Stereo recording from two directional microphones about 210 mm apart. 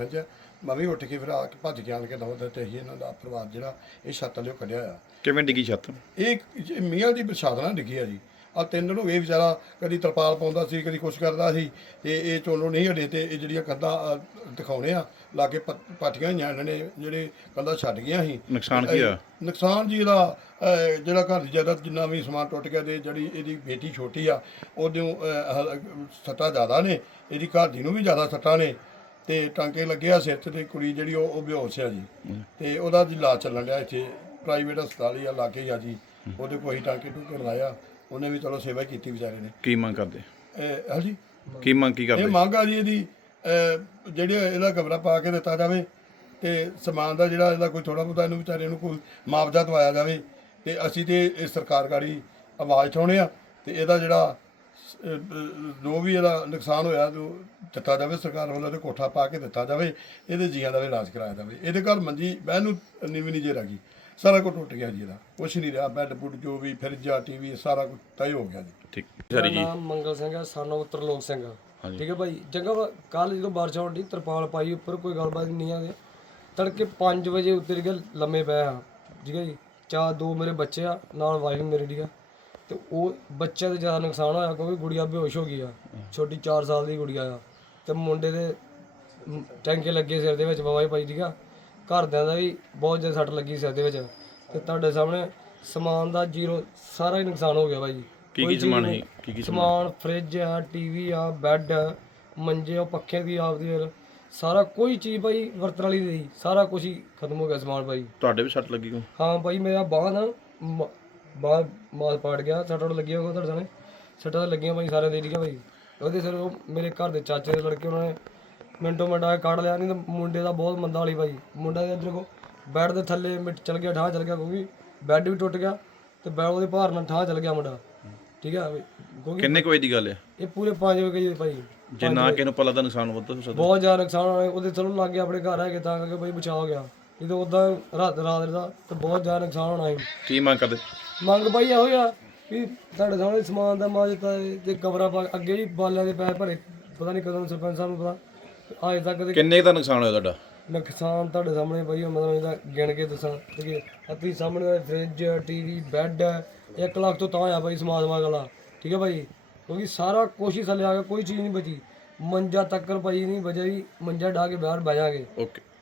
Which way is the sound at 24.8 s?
5° right (ahead or behind).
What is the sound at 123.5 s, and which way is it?
A man's voice, 10° right (ahead or behind).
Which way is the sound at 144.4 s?
10° right (ahead or behind).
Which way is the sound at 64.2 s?
5° right (ahead or behind).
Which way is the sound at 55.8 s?
5° right (ahead or behind).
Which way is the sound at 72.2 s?
10° right (ahead or behind).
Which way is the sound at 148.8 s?
5° right (ahead or behind).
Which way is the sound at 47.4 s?
10° right (ahead or behind).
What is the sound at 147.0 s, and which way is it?
A man's voice, 10° right (ahead or behind).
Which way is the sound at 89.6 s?
5° right (ahead or behind).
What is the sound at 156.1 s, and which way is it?
A man's voice, 5° right (ahead or behind).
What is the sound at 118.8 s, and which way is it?
A man's voice, 5° right (ahead or behind).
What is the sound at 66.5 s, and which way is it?
Speech, 10° right (ahead or behind).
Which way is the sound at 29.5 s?
5° right (ahead or behind).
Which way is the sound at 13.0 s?
30° right (ahead or behind).